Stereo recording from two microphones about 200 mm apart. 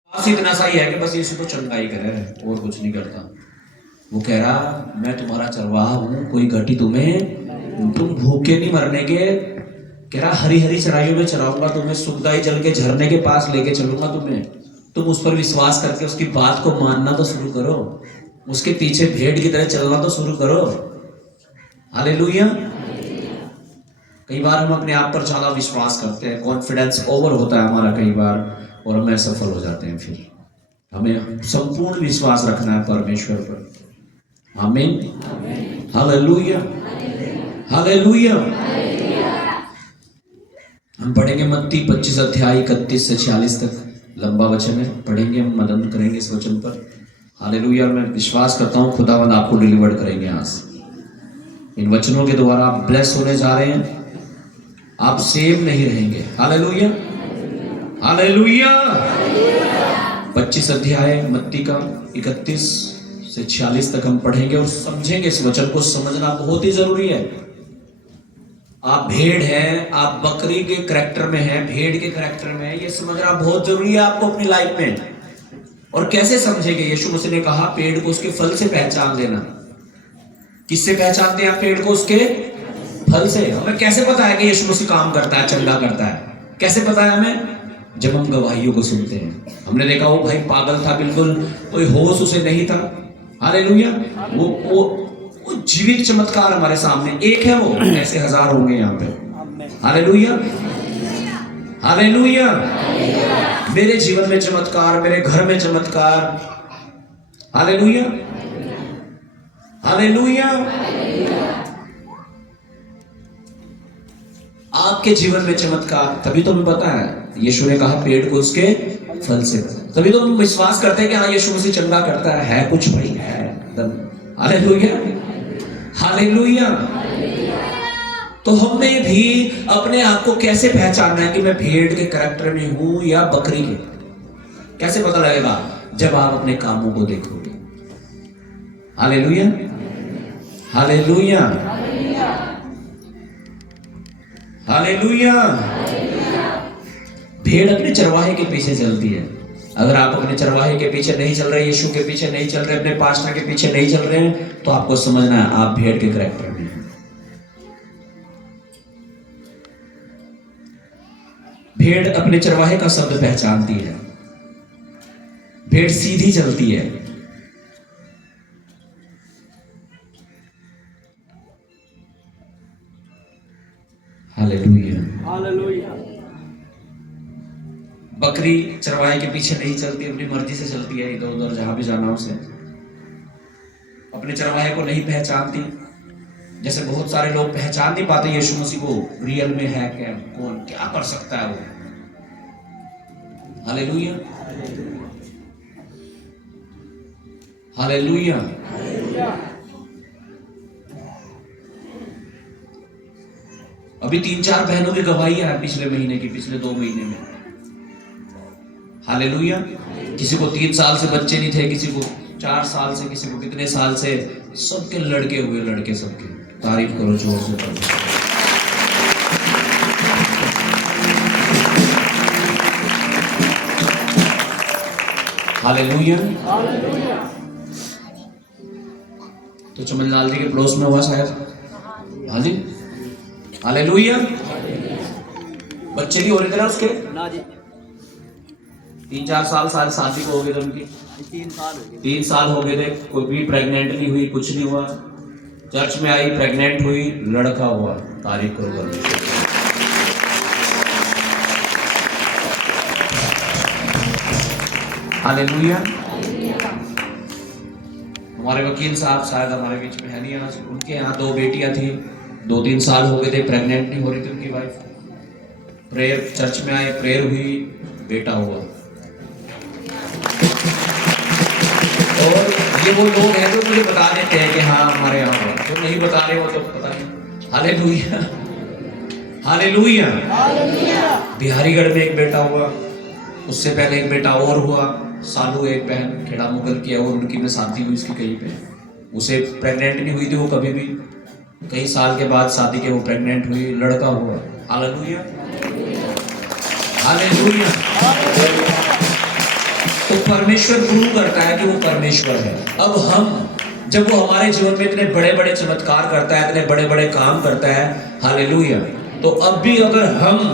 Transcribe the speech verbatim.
बस इतना सा ही है कि बस इसी को चंगाई करे और कुछ नहीं करता। वो कह रहा मैं तुम्हारा चरवाहा हूँ, कोई घटी तुम्हें, तुम भूखे नहीं मरने के। कह रहा हरी हरी चराइयों में चराऊंगा तुम्हें, सुखदाई जल के झरने के पास लेके चलूंगा तुम्हें, तुम उस पर विश्वास करके उसकी बात को मानना तो शुरू करो, उसके पीछे भेड़ की तरह चलना तो शुरू करो। हालेलुया। कई बार हम अपने आप पर ज्यादा विश्वास करते हैं, कॉन्फिडेंस ओवर होता है हमारा कई बार, और हमें सफल हो जाते हैं। फिर हमें संपूर्ण विश्वास रखना है परमेश्वर पर। आमीन। Hallelujah, hallelujah. हम पढ़ेंगे मत्ती पच्चीस अध्याय इकतीस से छियालीस तक, लंबा वचन है, पढ़ेंगे, हम मदद करेंगे इस वचन पर। हालेलुया। मैं विश्वास करता हूँ खुदावंद आपको डिलीवर करेंगे आज। इन वचनों के द्वारा आप ब्लेस होने जा रहे हैं, आप सेव नहीं रहेंगे। Hallelujah, hallelujah. पच्चीस अध्याय मत्ती का इकतीस से छियालीस तक हम पढ़ेंगे और समझेंगे। इस वचन को समझना बहुत ही जरूरी है। आप भेड़ हैं, आप बकरी के करैक्टर में हैं, भेड़ के करैक्टर में हैं, ये समझना बहुत जरूरी है आपको अपनी लाइफ में। और कैसे समझेंगे? यीशु मसीह ने कहा पेड़ को उसके फल से पहचान लेना। किससे पहचानते हैं आप पेड़ को? उसके फल से। हमें कैसे पता है कि यीशु मसीह काम करता है, चंगा करता है? कैसे पता है हमें? जब हम गवाहियों को सुनते हैं। हमने देखा वो भाई पागल था, बिल्कुल कोई होश उसे नहीं था। हालेलुया। वो वो वो जीवित चमत्कार हमारे सामने एक है, वो ऐसे हजार होंगे यहाँ पे। Hallelujah, hallelujah. मेरे जीवन में चमत्कार, मेरे घर में चमत्कार। Hallelujah, hallelujah. आपके जीवन में चमत्कार, तभी तो हमें पता है। यीशु ने कहा पेड़ को उसके फल से, तभी तो हम विश्वास करते हैं कि हाँ यीशु मसीह चंगा करता है, है कुछ भाई है एकदम। Hallelujah, hallelujah. तो हमें भी अपने आप को कैसे पहचानना है कि मैं भेड़ के करैक्टर में हूं या बकरी के? कैसे पता लगेगा? जब आप अपने कामों को देखोगे। Hallelujah, hallelujah, hallelujah. भेड़ अपने चरवाहे के पीछे चलती है। अगर आप अपने चरवाहे के पीछे नहीं चल रहे, यीशु के पीछे नहीं चल रहे, अपने पास्टर के पीछे नहीं चल रहे हैं, तो आपको समझना है आप भेड़ के करैक्टर में हैं। भेड़ अपने चरवाहे का शब्द पहचानती है। भेड़ सीधी चलती है। Hallelujah hallelujah. बकरी चरवाहे के पीछे नहीं चलती, अपनी मर्जी से चलती है इधर उधर जहां भी जाना उसे, अपने चरवाहे को नहीं पहचानती। जैसे बहुत सारे लोग पहचान नहीं पाते यीशु मसीह को, रियल में है क्या, कौन क्या कर सकता है वो। Hallelujah hallelujah. अभी तीन चार बहनों की गवाहियां हैं पिछले महीने की, पिछले दो महीने में। हालेलुया। किसी को तीन साल से बच्चे नहीं थे, किसी को चार साल से, किसी को कितने साल से, सबके लड़के हुए, लड़के सबके। तारीफ करो जोर से करो। हालेलुया। तो चमनलाल जी के पड़ोस में हुआ शायद। हाँ जी हालेलुया। बच्चे भी हो रहे थे ना उसके ना जी, तीन चार साल साल शादी को हो गए थे उनकी, तीन साल हो गए तीन साल हो गए थे। कोई भी प्रेग्नेंट नहीं हुई, कुछ नहीं हुआ। चर्च में आई, प्रेग्नेंट हुई, लड़का हुआ। तारीफ करो परमेश्वर। हालेलुया। हमारे वकील साहब शायद हमारे बीच में है नहीं आज, उनके यहाँ दो बेटियां थी, दो तीन साल हो गए थे, प्रेग्नेंट नहीं हो रही थी उनकी वाइफ। प्रेयर चर्च में आए, प्रेयर हुई, बेटा हुआ। और ये वो लोग हैं जो मुझे बता देते हैं कि हाँ हमारे यहाँ हुआ, जो नहीं बता रहे हो तो पता नहीं। Hallelujah hallelujah. बिहारीगढ़ में एक बेटा हुआ, उससे पहले एक बेटा और हुआ। सालू एक बहन खेड़ा मुगल की है और उनकी में शादी हुई इसकी कहीं पे, उसे प्रेग्नेंट नहीं हुई थी वो कभी भी। कई साल के बाद शादी के वो प्रेग्नेंट हुई, लड़का हुआ। Hallelujah hallelujah. तो परमेश्वर प्रूव करता है कि वो परमेश्वर है। अब हम जब वो हमारे जीवन में इतने बड़े बड़े चमत्कार करता है, इतने बड़े बड़े काम करता है, हालेलुया, तो अब भी अगर हम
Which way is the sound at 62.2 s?
55° left (ahead or behind).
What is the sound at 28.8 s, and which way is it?
A man's voice, 55° left (ahead or behind).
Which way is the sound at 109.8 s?
60° left (ahead or behind).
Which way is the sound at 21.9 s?
55° left (ahead or behind).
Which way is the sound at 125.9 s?
60° left (ahead or behind).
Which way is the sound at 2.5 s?
50° left (ahead or behind).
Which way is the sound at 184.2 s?
50° left (ahead or behind).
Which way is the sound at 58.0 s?
50° left (ahead or behind).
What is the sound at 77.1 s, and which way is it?
A man's voice, 50° left (ahead or behind).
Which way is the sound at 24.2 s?
55° left (ahead or behind).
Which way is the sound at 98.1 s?
60° left (ahead or behind).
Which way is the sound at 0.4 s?
50° left (ahead or behind).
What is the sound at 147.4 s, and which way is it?
A man's voice, 50° left (ahead or behind).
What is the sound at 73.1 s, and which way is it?
A man's voice, 50° left (ahead or behind).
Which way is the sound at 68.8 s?
55° left (ahead or behind).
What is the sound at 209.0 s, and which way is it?
A man's voice, 50° left (ahead or behind).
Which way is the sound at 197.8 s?
50° left (ahead or behind).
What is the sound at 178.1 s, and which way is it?
A man's voice, 50° left (ahead or behind).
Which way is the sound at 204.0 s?
55° left (ahead or behind).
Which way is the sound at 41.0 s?
55° left (ahead or behind).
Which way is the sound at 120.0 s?
60° left (ahead or behind).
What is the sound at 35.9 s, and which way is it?
A man's voice, 55° left (ahead or behind).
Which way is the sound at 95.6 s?
60° left (ahead or behind).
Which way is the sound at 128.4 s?
60° left (ahead or behind).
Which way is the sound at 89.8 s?
60° left (ahead or behind).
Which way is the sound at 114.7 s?
55° left (ahead or behind).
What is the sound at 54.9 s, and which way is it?
A man's voice, 55° left (ahead or behind).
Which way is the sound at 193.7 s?
55° left (ahead or behind).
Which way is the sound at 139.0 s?
55° left (ahead or behind).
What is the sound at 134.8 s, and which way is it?
A man's voice, 55° left (ahead or behind).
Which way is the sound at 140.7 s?
55° left (ahead or behind).